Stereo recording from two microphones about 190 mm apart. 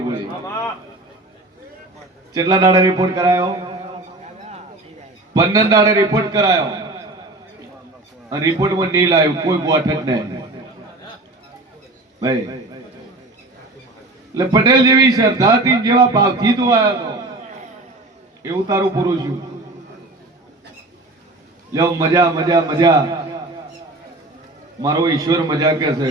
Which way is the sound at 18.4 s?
15° right (ahead or behind).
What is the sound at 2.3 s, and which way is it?
Speech, 20° right (ahead or behind).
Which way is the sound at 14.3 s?
20° right (ahead or behind).